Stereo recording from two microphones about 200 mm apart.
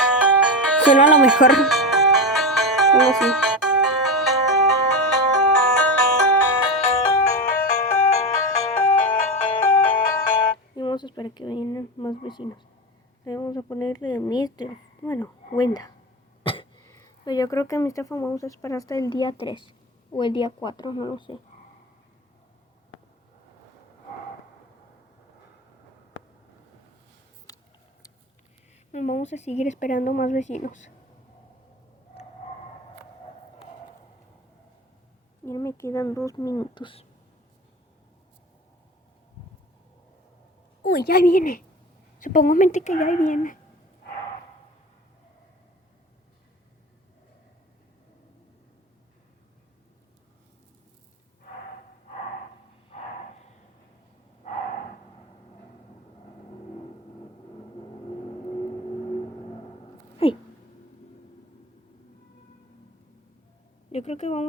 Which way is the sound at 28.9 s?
35° left (ahead or behind).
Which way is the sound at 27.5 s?
15° left (ahead or behind).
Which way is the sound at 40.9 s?
50° left (ahead or behind).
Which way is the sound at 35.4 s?
15° left (ahead or behind).